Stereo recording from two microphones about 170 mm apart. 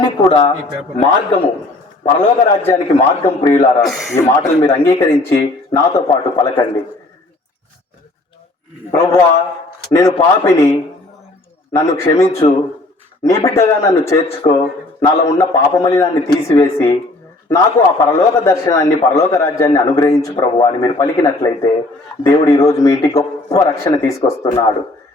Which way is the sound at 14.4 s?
35° left (ahead or behind).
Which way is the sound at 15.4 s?
15° left (ahead or behind).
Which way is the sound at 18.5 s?
20° left (ahead or behind).